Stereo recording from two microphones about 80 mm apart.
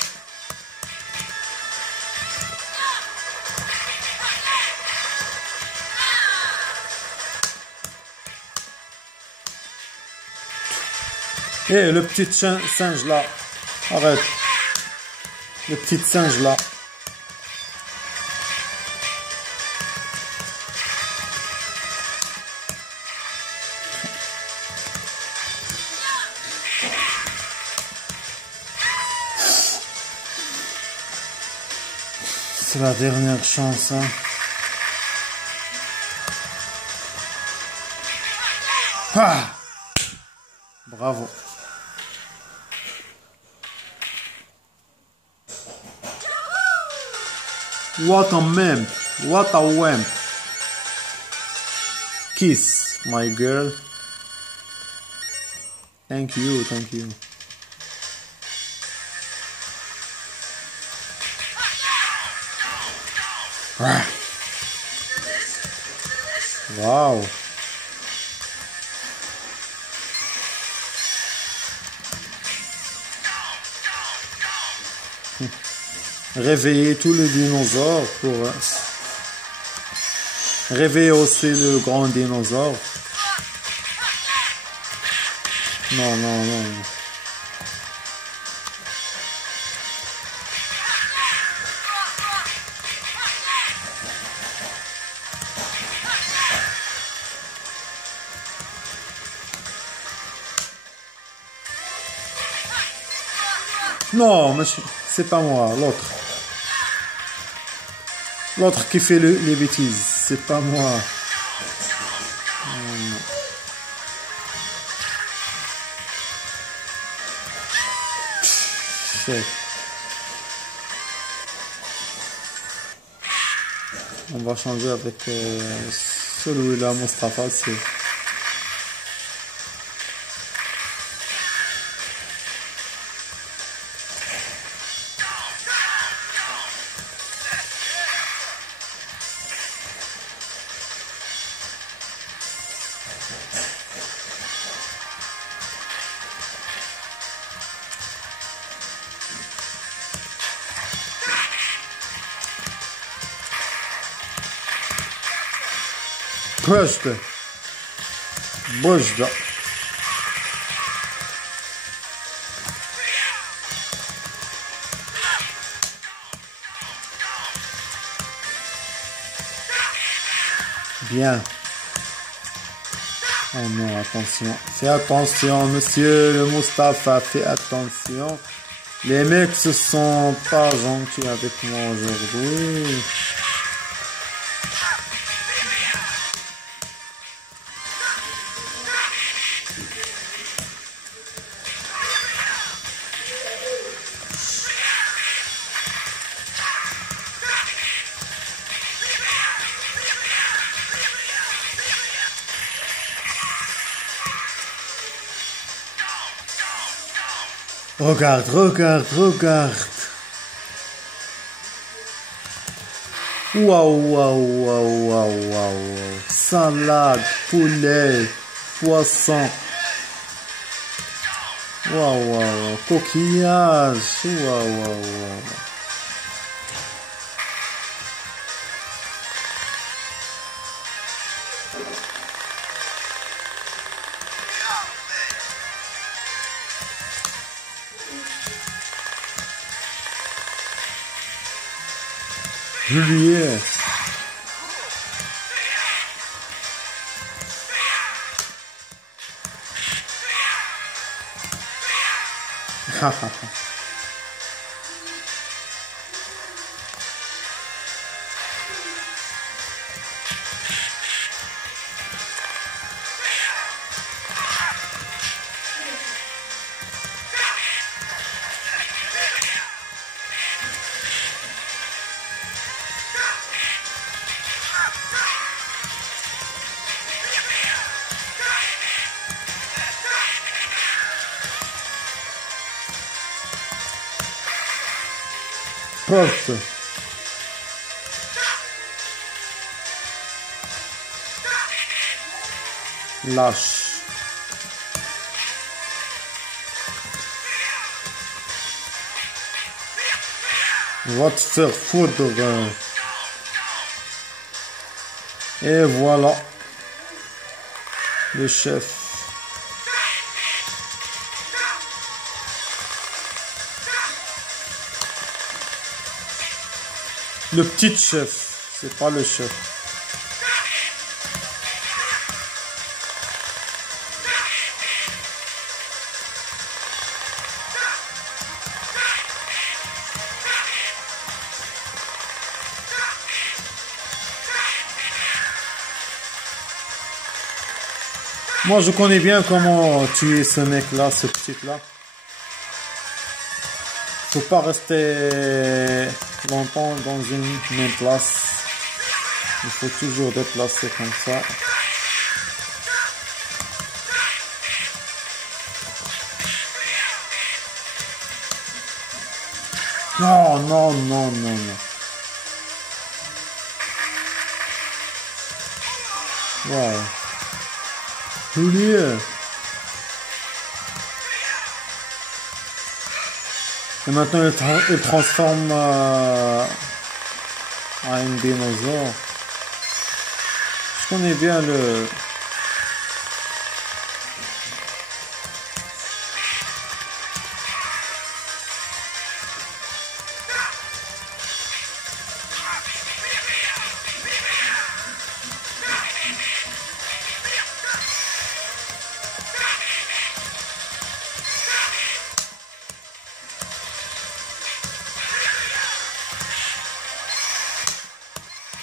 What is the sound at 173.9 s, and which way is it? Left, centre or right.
Speech, right.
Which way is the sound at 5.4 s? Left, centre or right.
Right.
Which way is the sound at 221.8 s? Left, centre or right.
Right.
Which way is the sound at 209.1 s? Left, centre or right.
Centre.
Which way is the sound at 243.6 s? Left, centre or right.
Left.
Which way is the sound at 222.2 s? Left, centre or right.
Right.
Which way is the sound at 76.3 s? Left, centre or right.
Centre.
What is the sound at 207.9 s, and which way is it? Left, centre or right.
Speech, centre.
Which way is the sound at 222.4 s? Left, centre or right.
Right.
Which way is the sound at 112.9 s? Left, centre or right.
Right.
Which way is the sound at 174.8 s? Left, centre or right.
Centre.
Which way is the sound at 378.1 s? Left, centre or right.
Centre.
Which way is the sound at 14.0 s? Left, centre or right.
Centre.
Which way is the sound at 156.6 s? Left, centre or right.
Centre.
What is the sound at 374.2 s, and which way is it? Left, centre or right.
Speech, centre.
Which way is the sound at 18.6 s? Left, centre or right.
Right.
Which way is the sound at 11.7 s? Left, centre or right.
Right.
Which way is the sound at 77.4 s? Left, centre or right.
Right.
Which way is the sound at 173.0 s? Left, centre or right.
Right.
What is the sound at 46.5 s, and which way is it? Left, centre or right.
Music, right.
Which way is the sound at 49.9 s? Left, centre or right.
Right.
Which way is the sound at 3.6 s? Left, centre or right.
Left.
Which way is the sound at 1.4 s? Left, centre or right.
Right.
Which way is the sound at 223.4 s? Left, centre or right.
Centre.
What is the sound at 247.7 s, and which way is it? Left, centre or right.
Music, left.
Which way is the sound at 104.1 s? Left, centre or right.
Right.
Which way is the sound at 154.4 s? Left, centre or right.
Left.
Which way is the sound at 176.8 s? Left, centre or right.
Centre.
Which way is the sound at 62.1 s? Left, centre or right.
Right.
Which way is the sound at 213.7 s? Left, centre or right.
Centre.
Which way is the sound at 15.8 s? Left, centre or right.
Right.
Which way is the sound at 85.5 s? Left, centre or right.
Right.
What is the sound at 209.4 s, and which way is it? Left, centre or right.
Speech, centre.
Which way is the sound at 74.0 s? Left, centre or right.
Right.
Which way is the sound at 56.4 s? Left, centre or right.
Centre.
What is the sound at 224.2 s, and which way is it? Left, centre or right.
Speech, right.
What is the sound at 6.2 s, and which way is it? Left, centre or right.
Music, right.